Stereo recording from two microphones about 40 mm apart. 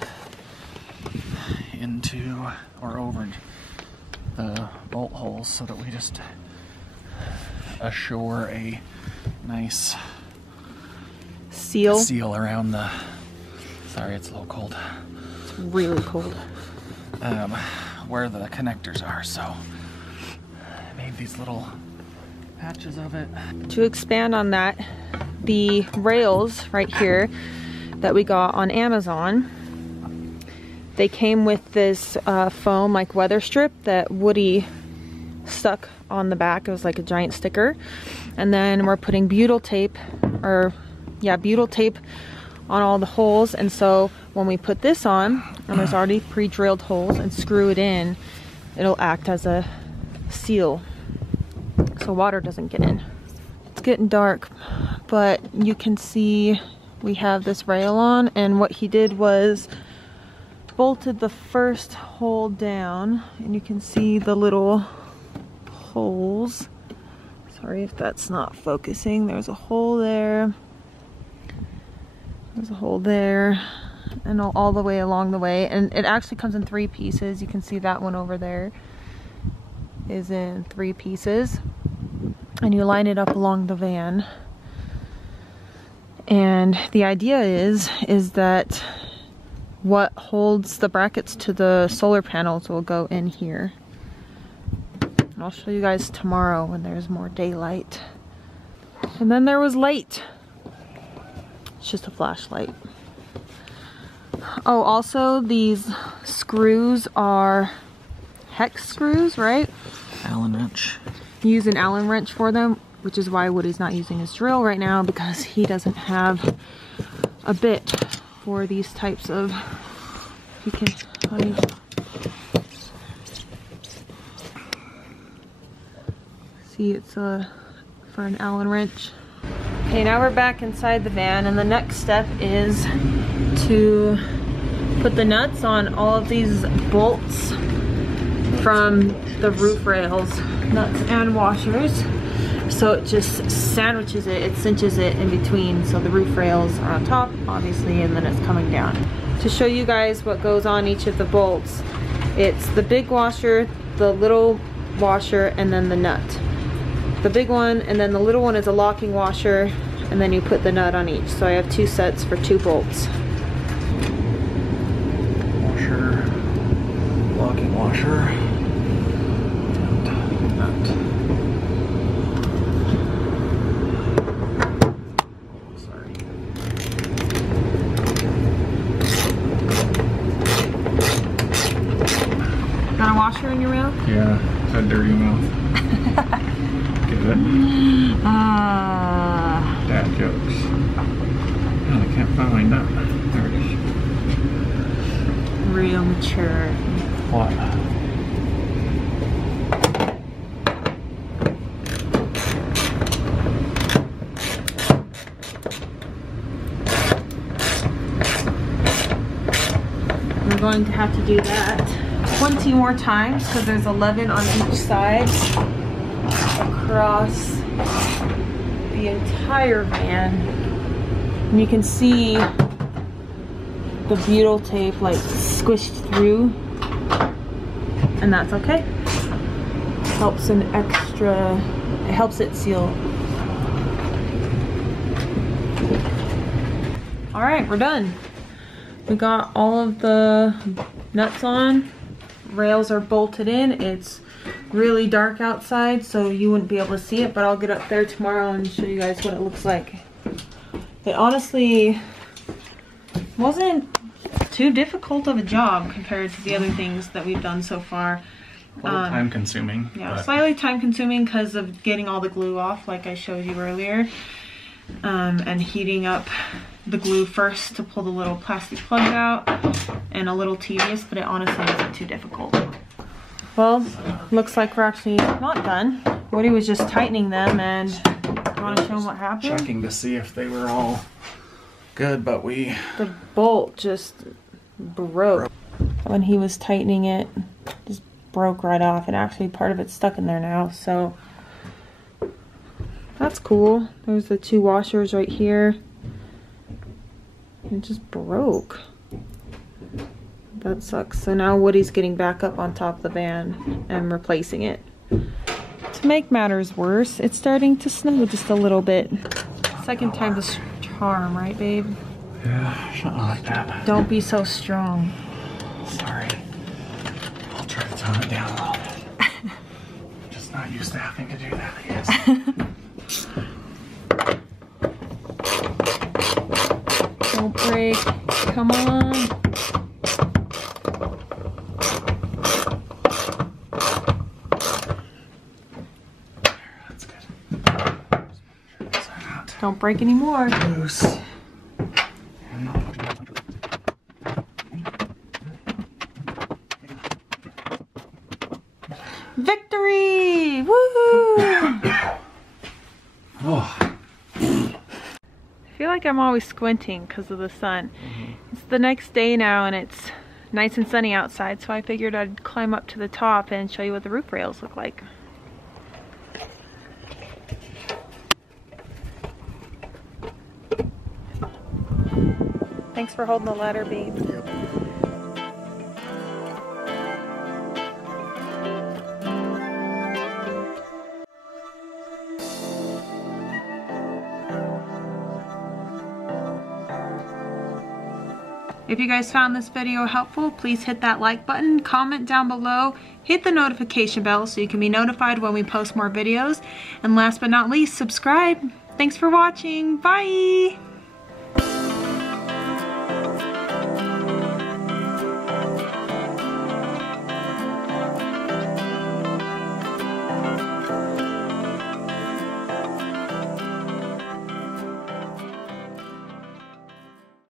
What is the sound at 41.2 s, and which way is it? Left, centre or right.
Speech, centre.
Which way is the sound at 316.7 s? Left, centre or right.
Centre.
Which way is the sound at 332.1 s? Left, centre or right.
Centre.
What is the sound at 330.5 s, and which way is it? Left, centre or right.
Mechanisms, centre.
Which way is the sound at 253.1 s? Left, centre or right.
Centre.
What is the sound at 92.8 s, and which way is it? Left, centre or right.
Speech, centre.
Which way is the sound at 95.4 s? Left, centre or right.
Centre.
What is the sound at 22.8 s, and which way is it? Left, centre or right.
Speech, centre.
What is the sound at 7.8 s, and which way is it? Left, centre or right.
Speech, centre.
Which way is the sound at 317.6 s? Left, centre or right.
Centre.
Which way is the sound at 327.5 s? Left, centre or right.
Centre.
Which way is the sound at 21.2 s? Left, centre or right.
Centre.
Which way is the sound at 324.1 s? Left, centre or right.
Centre.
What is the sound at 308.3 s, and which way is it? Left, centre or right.
Speech, centre.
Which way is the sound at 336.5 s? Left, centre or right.
Centre.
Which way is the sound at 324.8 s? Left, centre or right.
Centre.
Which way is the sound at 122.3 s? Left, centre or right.
Centre.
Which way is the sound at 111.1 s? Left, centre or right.
Centre.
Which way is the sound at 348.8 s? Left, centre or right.
Centre.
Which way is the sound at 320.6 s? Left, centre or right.
Centre.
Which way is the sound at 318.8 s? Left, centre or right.
Centre.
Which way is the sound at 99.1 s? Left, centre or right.
Centre.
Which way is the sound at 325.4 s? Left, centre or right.
Centre.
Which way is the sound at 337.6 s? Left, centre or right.
Centre.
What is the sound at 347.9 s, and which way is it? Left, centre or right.
Vehicle, centre.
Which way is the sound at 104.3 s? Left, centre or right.
Centre.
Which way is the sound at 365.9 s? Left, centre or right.
Right.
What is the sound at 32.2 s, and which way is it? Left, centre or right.
Speech, centre.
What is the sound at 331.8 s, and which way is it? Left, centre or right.
Mechanisms, centre.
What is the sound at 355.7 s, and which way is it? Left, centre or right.
Speech, centre.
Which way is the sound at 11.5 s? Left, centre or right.
Centre.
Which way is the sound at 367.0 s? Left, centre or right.
Left.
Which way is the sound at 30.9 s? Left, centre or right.
Centre.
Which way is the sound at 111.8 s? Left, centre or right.
Centre.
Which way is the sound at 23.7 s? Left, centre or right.
Centre.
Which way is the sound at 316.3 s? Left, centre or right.
Left.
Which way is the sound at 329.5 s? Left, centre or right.
Centre.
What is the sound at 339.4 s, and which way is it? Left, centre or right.
Speech, centre.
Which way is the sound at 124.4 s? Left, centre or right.
Centre.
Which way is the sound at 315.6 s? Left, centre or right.
Centre.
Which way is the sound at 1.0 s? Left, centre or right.
Centre.